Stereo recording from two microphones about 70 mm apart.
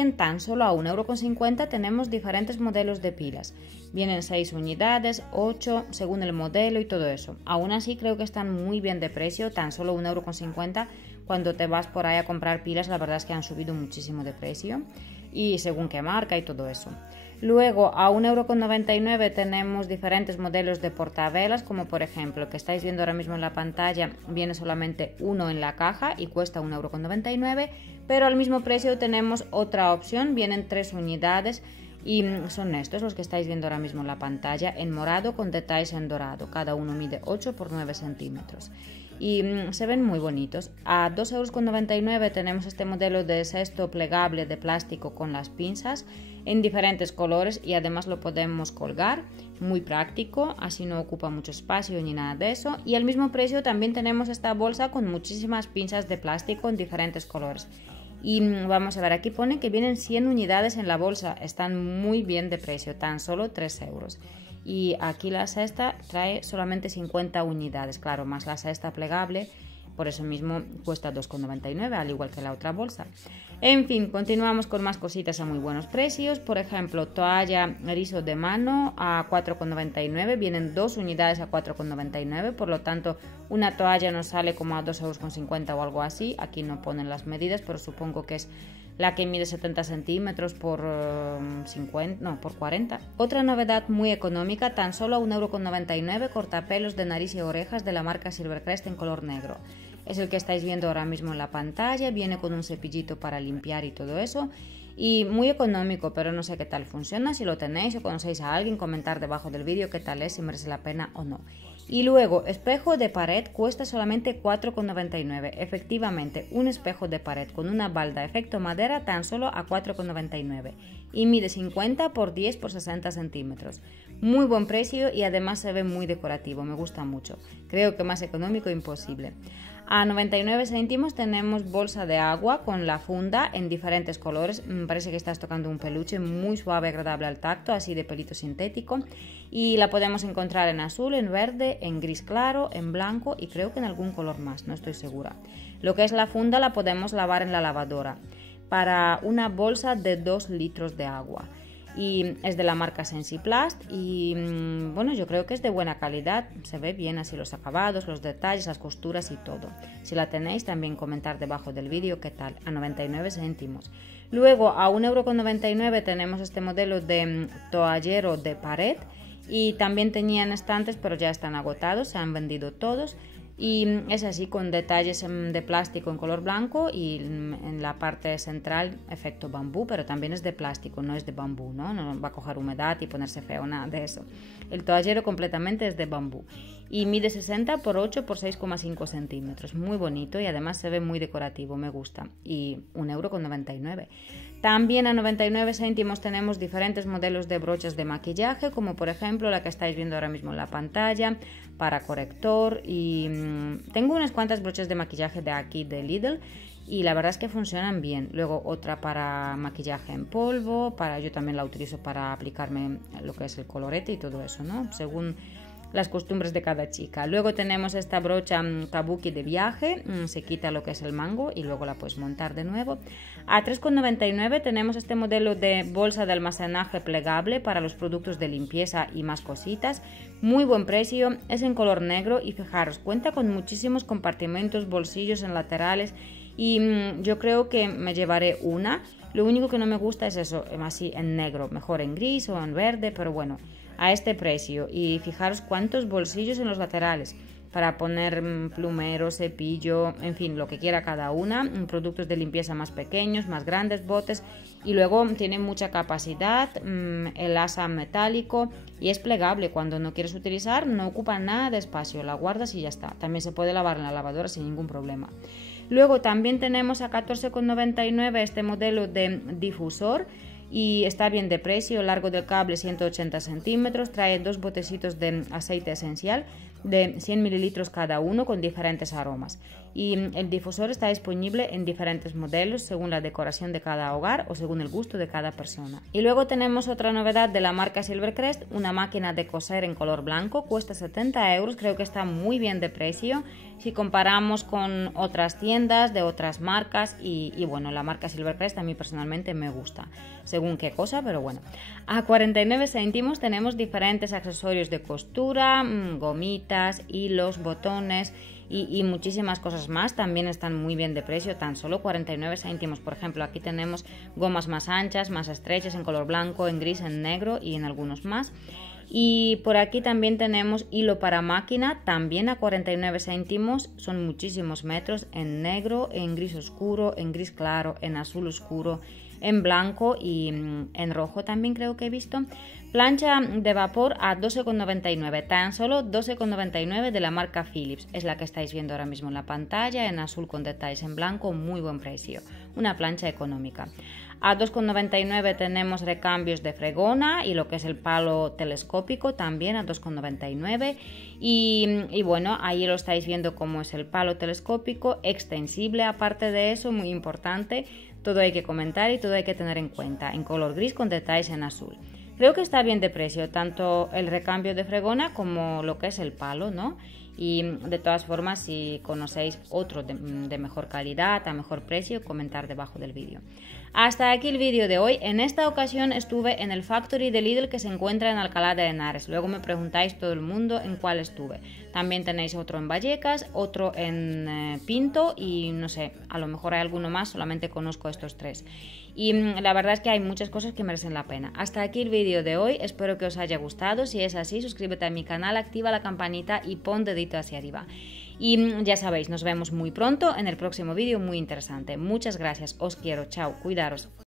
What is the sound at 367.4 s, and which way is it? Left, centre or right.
A woman's voice, left.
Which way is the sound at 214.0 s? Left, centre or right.
Left.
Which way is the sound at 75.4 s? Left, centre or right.
Left.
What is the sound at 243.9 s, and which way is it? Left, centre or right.
Speech, left.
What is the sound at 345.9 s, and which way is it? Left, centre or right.
Speech, left.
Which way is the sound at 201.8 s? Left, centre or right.
Left.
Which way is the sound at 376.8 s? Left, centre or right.
Centre.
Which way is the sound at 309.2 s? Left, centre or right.
Left.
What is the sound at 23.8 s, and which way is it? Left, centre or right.
Speech, left.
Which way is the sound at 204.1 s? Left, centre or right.
Left.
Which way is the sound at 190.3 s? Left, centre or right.
Left.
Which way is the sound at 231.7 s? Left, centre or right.
Left.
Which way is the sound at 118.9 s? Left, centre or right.
Left.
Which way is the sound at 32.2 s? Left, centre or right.
Left.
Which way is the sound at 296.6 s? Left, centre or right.
Left.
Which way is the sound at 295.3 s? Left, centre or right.
Left.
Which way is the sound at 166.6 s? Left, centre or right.
Left.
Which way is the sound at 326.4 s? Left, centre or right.
Left.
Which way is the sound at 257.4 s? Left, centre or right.
Left.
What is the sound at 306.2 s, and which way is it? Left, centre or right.
Speech, left.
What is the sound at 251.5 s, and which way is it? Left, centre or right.
A woman's voice, left.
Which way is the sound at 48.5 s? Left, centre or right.
Left.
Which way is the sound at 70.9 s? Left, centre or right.
Left.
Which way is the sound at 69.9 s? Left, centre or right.
Left.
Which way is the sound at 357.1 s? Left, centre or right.
Left.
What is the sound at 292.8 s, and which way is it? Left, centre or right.
Speech, left.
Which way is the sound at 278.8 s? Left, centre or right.
Left.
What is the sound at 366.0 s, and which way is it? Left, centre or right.
A woman's voice, left.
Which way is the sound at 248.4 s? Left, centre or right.
Left.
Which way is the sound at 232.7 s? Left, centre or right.
Left.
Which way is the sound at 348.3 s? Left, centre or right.
Centre.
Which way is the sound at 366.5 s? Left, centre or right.
Centre.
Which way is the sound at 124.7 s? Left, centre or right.
Left.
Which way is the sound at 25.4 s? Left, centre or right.
Left.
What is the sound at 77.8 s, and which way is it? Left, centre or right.
Speech, left.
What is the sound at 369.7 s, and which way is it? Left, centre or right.
A woman's voice, centre.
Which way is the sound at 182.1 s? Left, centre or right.
Left.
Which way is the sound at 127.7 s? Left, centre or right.
Left.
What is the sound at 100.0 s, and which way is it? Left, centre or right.
Speech, left.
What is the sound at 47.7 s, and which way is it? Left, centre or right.
Speech, left.